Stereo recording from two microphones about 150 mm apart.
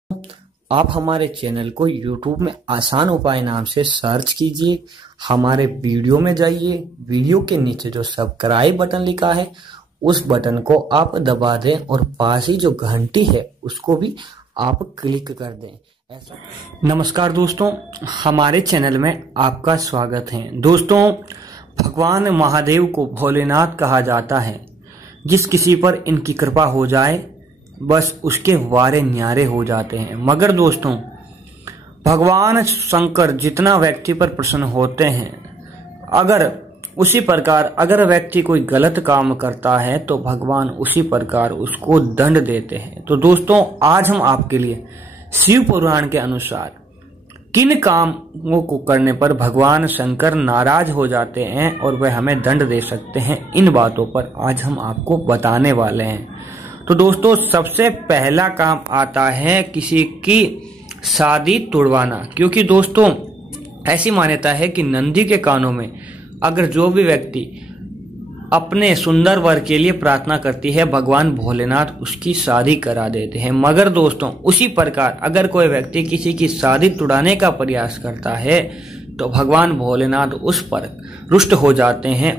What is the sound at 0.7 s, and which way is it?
Speech, 35° right (ahead or behind).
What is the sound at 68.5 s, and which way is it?
A man's voice, 5° right (ahead or behind).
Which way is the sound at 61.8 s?
10° right (ahead or behind).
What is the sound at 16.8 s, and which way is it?
Speech, 25° right (ahead or behind).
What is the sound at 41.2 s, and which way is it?
A man's voice, 15° right (ahead or behind).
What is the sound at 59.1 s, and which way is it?
A man's voice, 15° right (ahead or behind).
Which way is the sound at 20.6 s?
25° right (ahead or behind).